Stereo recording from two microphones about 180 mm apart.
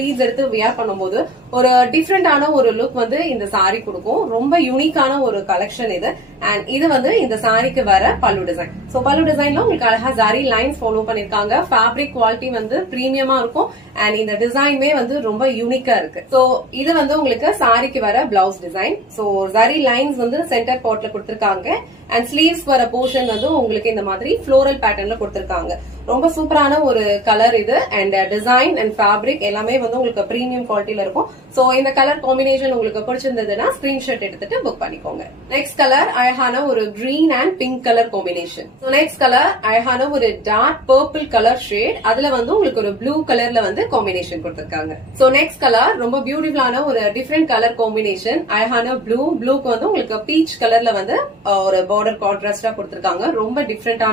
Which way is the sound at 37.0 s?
20° right (ahead or behind).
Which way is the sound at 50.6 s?
20° right (ahead or behind).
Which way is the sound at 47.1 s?
20° right (ahead or behind).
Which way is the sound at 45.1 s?
25° right (ahead or behind).